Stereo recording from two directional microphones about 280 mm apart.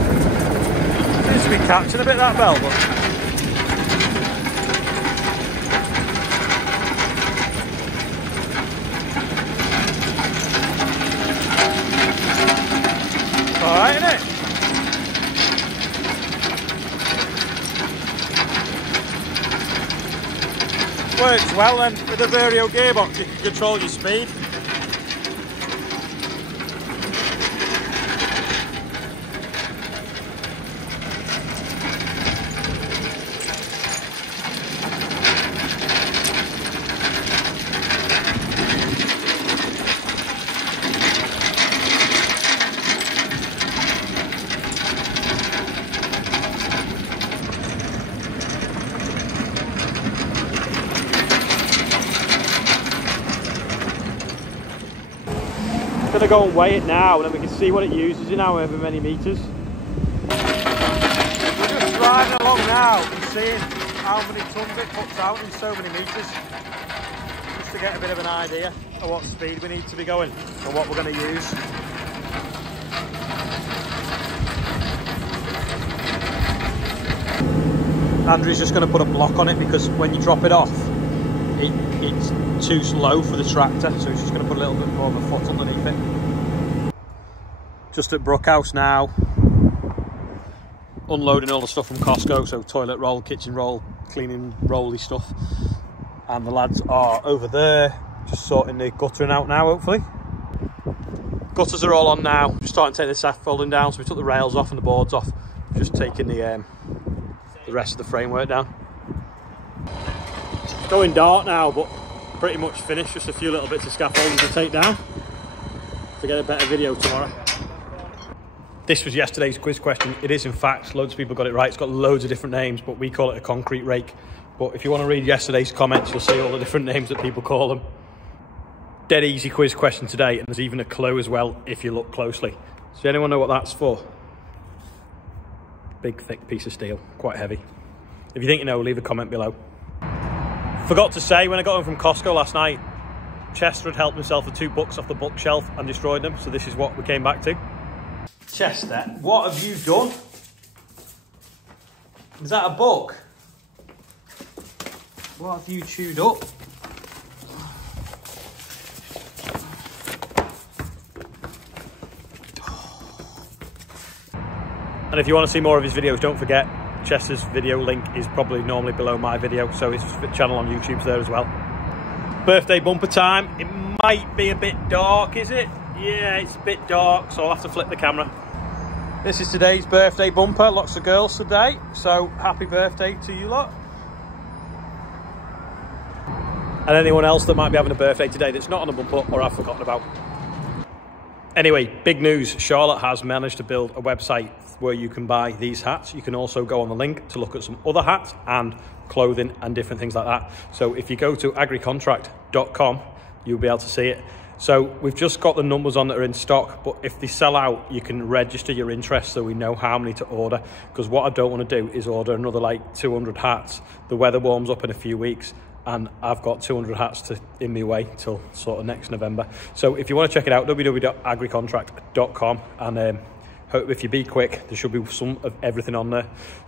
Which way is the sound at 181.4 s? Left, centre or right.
Centre.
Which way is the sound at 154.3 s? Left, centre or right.
Centre.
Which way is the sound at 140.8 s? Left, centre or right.
Centre.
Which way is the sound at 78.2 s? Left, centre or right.
Centre.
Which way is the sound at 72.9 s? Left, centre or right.
Centre.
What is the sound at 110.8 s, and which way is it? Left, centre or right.
Speech, centre.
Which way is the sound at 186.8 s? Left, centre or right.
Centre.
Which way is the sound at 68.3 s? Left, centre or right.
Centre.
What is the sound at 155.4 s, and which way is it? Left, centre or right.
Speech, centre.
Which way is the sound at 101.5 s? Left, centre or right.
Centre.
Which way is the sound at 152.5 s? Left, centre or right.
Centre.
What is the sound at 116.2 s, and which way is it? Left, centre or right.
Speech, centre.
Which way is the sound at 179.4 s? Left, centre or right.
Centre.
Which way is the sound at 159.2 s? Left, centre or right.
Centre.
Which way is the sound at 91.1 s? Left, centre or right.
Centre.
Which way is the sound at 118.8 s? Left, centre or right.
Centre.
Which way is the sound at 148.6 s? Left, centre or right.
Centre.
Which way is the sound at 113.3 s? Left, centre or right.
Centre.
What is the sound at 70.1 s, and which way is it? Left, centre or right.
Speech, centre.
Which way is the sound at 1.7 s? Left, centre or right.
Centre.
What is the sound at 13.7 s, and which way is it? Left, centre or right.
Mechanisms, centre.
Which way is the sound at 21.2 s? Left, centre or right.
Centre.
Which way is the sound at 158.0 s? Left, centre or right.
Centre.